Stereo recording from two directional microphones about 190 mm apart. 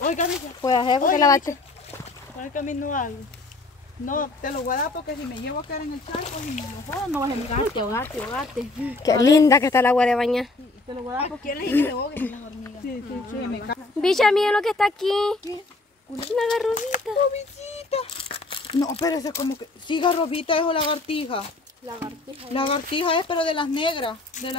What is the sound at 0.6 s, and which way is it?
Speech, 20° left (ahead or behind).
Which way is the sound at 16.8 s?
40° left (ahead or behind).